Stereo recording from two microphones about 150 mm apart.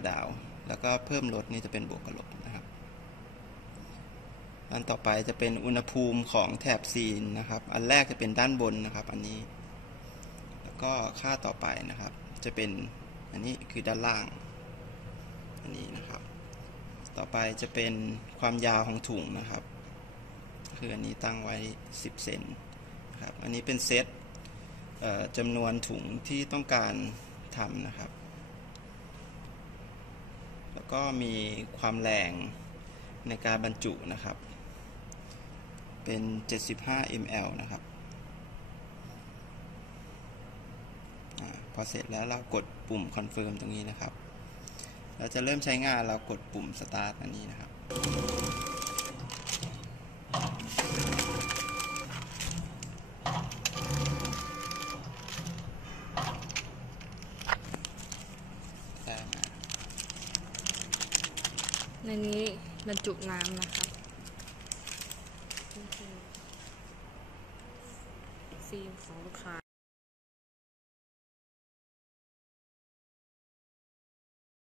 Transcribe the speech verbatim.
ดาวแล้วก็เพิ่มลดนี่จะเป็นบวกกับลบนะครับอันต่อไปจะเป็นอุณหภูมิของแถบซีนนะครับอันแรกจะเป็นด้านบนนะครับอันนี้แล้วก็ค่าต่อไปนะครับจะเป็นอันนี้คือด้านล่างอันนี้นะครับต่อไปจะเป็นความยาวของถุงนะครับคืออันนี้ตั้งไว้สิบเซนนะครับอันนี้เป็นเซตจำนวนถุงที่ต้องการทำนะครับแล้วก็มีความแรงในการบรรจุนะครับเป็นเจ็ดสิบห้ามิลลิลิตรนะครับพอเสร็จแล้วเรากดปุ่มคอนเฟิร์มตรงนี้นะครับเราจะเริ่มใช้งานเรากดปุ่มสตาร์ทอันนี้นะครับได้มาในนี้บรรจุน้ำนะครับฟิล์มของลูกค้า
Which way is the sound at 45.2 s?
70° left (ahead or behind).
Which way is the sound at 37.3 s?
90° left.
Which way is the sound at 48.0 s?
10° right (ahead or behind).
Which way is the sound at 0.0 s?
65° left (ahead or behind).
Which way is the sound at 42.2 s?
90° left.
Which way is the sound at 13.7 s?
80° left.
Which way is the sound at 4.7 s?
65° left (ahead or behind).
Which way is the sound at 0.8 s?
60° left (ahead or behind).